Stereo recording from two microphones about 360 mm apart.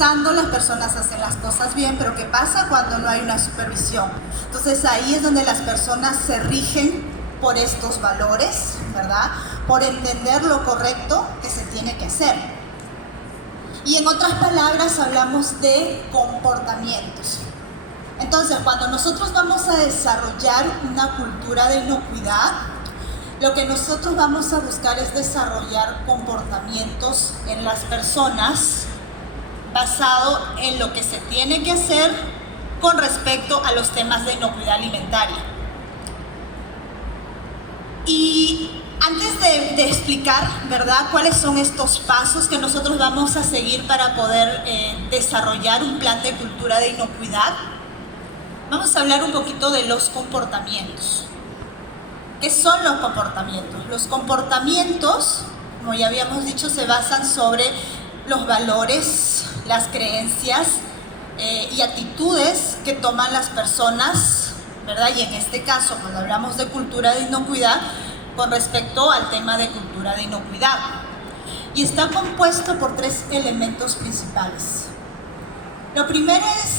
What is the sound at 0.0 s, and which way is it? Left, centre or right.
A woman's voice, centre.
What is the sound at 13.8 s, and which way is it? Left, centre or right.
A woman's voice, centre.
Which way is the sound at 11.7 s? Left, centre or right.
Centre.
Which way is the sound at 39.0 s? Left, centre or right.
Centre.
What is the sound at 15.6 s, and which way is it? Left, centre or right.
A woman's voice, right.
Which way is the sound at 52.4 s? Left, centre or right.
Centre.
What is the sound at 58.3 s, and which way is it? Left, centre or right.
A woman's voice, centre.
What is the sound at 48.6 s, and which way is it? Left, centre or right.
A woman's voice, centre.